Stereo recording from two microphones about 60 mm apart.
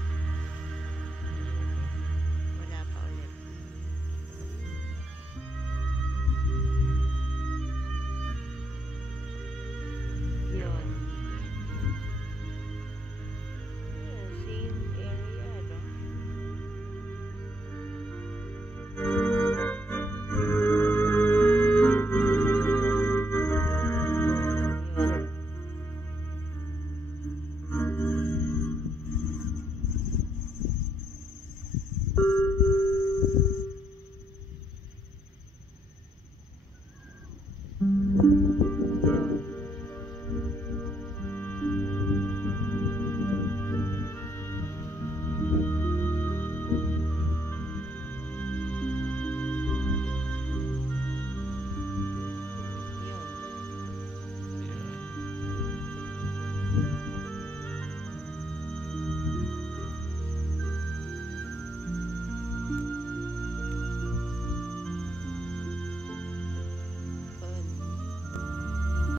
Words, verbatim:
Wala pa ulit. Yun. Oh, same area, no?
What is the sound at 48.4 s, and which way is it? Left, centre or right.
Music, left.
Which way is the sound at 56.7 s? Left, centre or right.
Centre.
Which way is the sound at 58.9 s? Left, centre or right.
Centre.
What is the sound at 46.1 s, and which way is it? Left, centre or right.
Music, left.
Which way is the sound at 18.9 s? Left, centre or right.
Left.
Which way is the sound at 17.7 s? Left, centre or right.
Centre.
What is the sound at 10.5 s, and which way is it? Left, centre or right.
Music, centre.